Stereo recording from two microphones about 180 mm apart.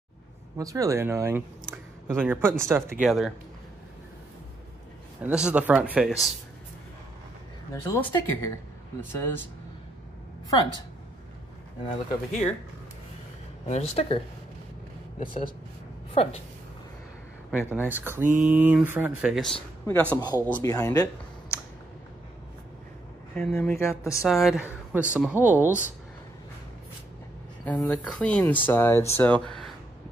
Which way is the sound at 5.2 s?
5° right (ahead or behind).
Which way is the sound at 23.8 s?
15° left (ahead or behind).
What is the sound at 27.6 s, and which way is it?
Speech, 10° left (ahead or behind).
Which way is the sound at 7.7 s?
15° left (ahead or behind).